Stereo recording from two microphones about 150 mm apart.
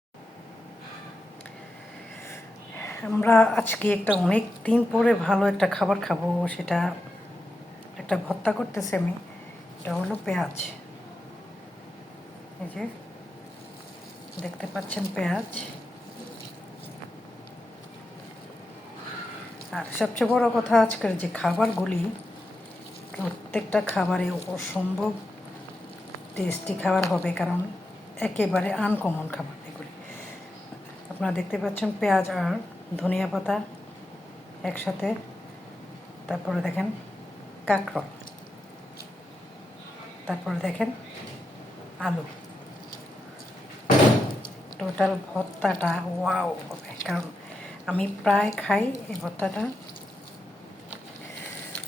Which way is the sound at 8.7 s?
20° left (ahead or behind).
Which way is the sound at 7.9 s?
Centre (ahead or behind).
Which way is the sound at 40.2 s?
Centre (ahead or behind).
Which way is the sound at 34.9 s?
Centre (ahead or behind).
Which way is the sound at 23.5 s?
5° left (ahead or behind).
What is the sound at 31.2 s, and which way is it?
A woman's voice, 5° left (ahead or behind).